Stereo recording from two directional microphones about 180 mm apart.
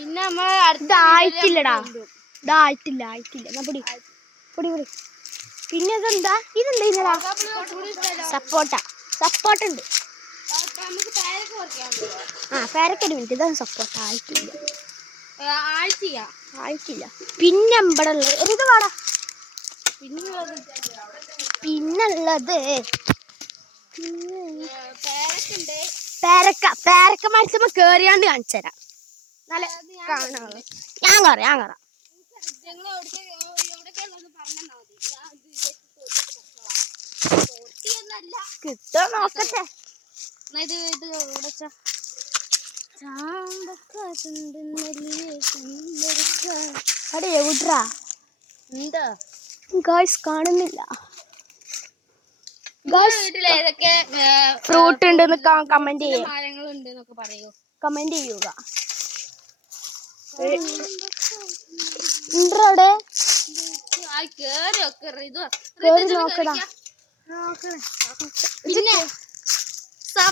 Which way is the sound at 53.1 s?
Centre (ahead or behind).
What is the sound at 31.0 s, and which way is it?
Speech, 75° right (ahead or behind).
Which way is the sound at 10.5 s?
40° right (ahead or behind).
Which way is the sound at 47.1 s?
20° left (ahead or behind).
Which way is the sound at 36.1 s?
20° right (ahead or behind).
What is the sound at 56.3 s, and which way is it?
Speech, 35° right (ahead or behind).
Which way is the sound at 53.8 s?
50° left (ahead or behind).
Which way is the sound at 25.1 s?
50° right (ahead or behind).